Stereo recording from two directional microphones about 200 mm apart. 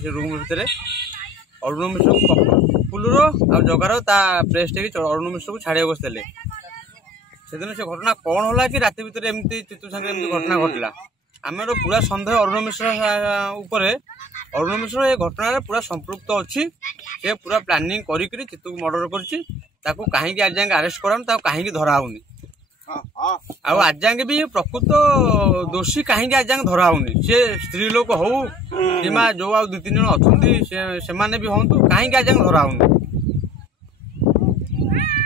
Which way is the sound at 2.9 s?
Centre (ahead or behind).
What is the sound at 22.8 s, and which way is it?
Speech, 40° left (ahead or behind).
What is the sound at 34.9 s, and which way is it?
Cat, 40° left (ahead or behind).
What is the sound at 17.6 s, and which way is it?
Speech, 5° right (ahead or behind).